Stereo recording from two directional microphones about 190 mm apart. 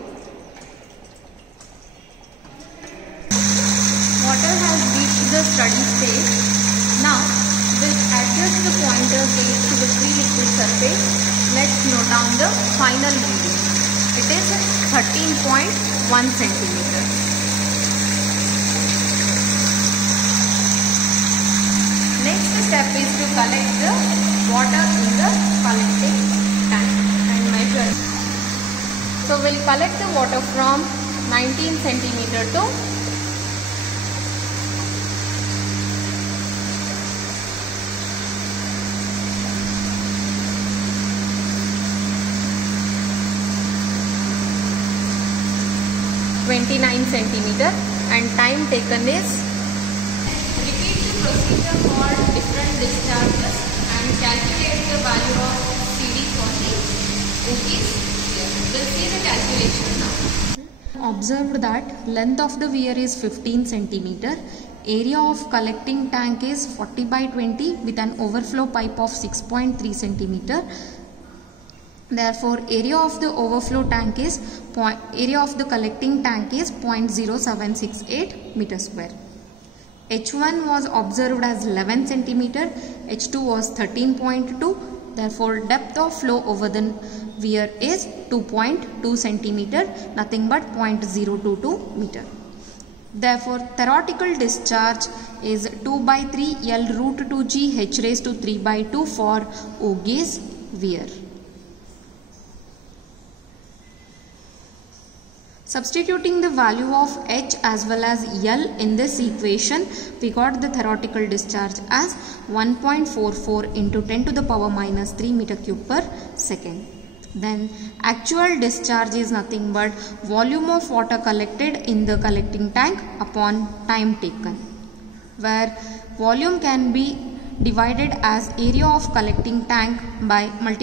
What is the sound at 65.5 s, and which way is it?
A woman's voice, 65° right (ahead or behind).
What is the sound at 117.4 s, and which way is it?
A woman's voice, 65° right (ahead or behind).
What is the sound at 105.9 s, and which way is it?
A woman's voice, 60° right (ahead or behind).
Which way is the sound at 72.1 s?
60° right (ahead or behind).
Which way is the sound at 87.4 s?
70° right (ahead or behind).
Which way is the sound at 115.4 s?
65° right (ahead or behind).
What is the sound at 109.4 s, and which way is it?
A woman's voice, 65° right (ahead or behind).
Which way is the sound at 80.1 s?
60° right (ahead or behind).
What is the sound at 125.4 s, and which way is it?
A woman's voice, 65° right (ahead or behind).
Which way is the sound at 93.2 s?
65° right (ahead or behind).